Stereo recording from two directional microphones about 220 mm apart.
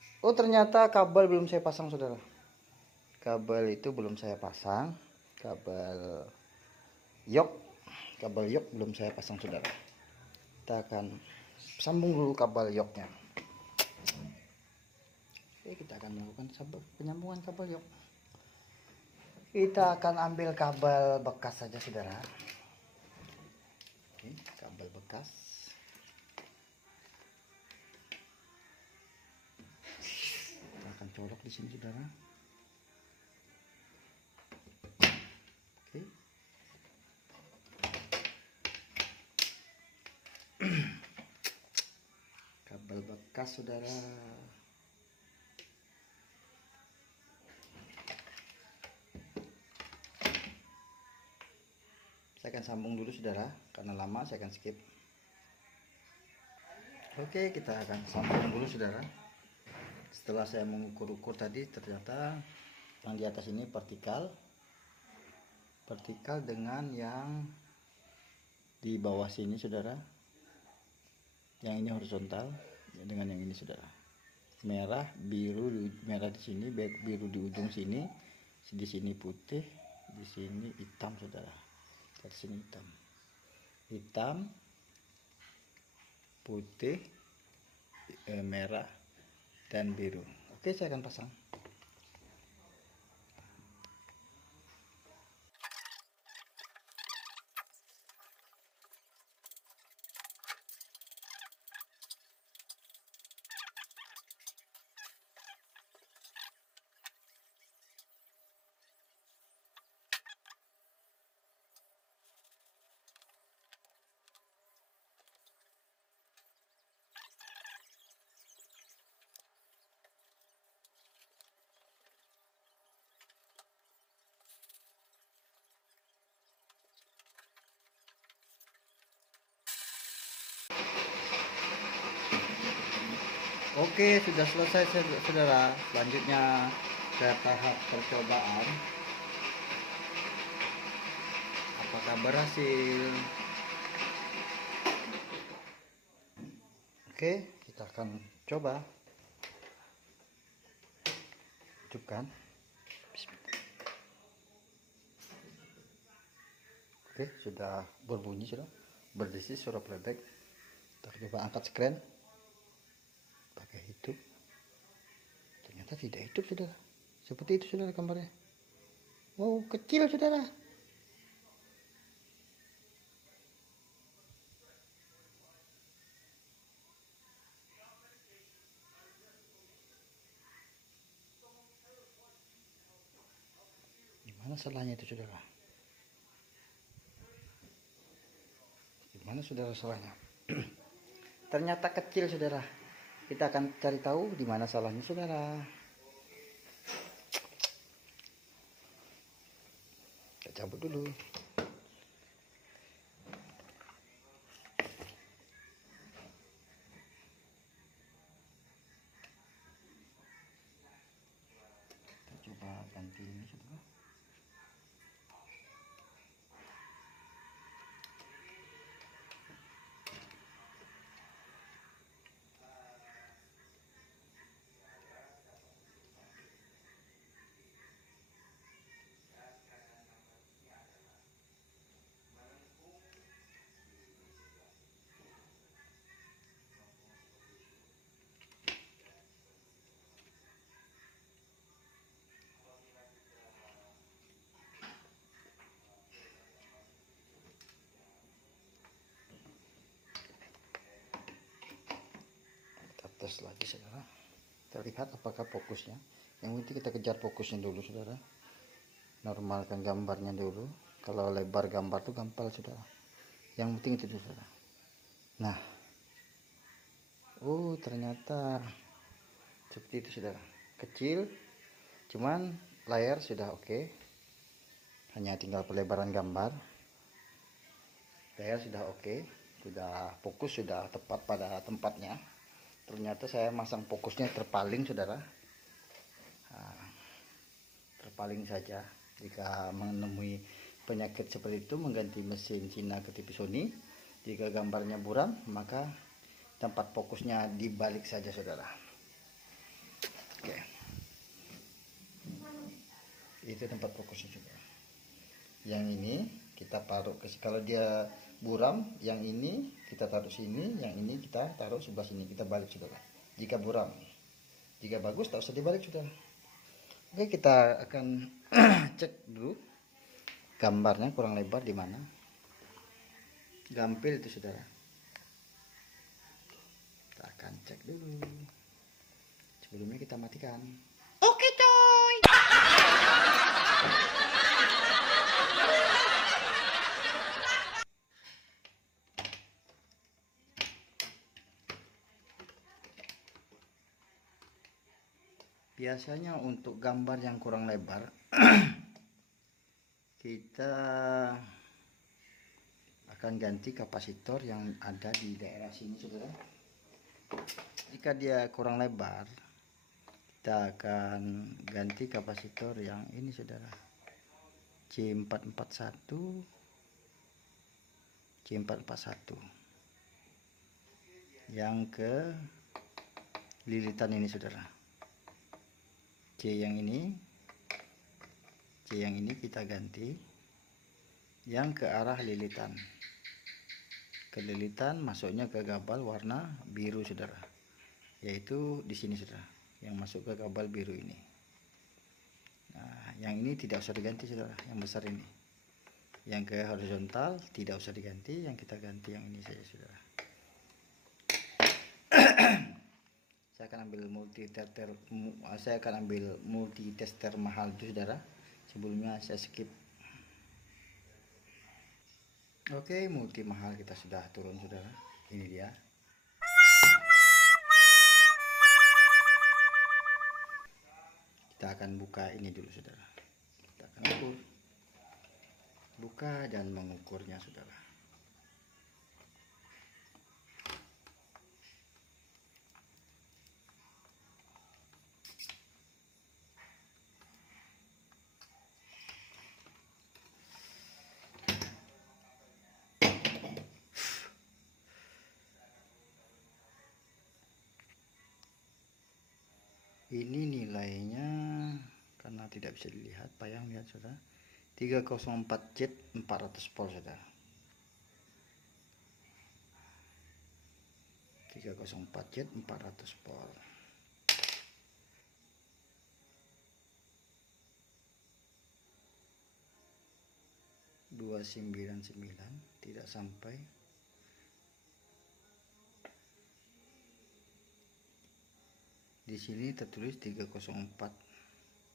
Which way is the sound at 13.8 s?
25° left (ahead or behind).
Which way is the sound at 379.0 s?
55° left (ahead or behind).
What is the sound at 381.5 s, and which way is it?
Speech, 55° left (ahead or behind).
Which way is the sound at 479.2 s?
50° left (ahead or behind).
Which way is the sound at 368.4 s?
55° left (ahead or behind).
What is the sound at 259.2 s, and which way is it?
Speech, 10° right (ahead or behind).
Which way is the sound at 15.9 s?
25° left (ahead or behind).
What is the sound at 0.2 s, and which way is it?
Speech, 15° right (ahead or behind).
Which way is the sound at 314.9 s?
35° left (ahead or behind).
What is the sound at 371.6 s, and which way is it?
Speech, 55° left (ahead or behind).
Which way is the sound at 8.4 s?
30° left (ahead or behind).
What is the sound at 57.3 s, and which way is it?
Speech, 50° left (ahead or behind).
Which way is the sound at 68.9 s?
25° left (ahead or behind).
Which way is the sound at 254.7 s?
5° right (ahead or behind).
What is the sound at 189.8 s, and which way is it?
A man's voice, 10° right (ahead or behind).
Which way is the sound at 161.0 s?
20° right (ahead or behind).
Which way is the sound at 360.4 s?
55° left (ahead or behind).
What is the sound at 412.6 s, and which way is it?
Speech, 50° left (ahead or behind).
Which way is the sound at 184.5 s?
30° right (ahead or behind).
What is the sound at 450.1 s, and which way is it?
Speech, 40° left (ahead or behind).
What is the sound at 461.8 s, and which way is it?
Speech, 55° left (ahead or behind).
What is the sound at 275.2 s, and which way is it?
Speech, 30° right (ahead or behind).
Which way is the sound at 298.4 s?
20° left (ahead or behind).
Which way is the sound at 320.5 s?
25° left (ahead or behind).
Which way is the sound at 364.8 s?
55° left (ahead or behind).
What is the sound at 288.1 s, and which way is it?
A man's voice, 10° left (ahead or behind).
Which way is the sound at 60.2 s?
55° left (ahead or behind).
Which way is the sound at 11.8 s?
35° left (ahead or behind).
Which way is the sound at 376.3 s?
55° left (ahead or behind).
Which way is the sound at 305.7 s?
35° left (ahead or behind).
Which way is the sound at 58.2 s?
40° left (ahead or behind).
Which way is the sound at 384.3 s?
55° left (ahead or behind).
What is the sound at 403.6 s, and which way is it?
Speech, 45° left (ahead or behind).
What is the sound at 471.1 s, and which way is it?
Speech, 50° left (ahead or behind).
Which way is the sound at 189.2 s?
35° right (ahead or behind).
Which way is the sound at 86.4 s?
35° left (ahead or behind).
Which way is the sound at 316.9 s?
30° left (ahead or behind).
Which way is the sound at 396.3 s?
55° left (ahead or behind).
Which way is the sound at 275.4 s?
20° right (ahead or behind).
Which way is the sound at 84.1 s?
25° left (ahead or behind).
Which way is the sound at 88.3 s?
35° left (ahead or behind).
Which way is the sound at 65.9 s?
20° left (ahead or behind).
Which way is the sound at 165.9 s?
25° right (ahead or behind).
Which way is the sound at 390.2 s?
45° left (ahead or behind).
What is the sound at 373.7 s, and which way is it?
Speech, 55° left (ahead or behind).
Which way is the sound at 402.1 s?
45° left (ahead or behind).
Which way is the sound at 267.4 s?
15° right (ahead or behind).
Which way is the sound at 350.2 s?
60° left (ahead or behind).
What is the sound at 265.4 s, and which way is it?
Speech, 15° right (ahead or behind).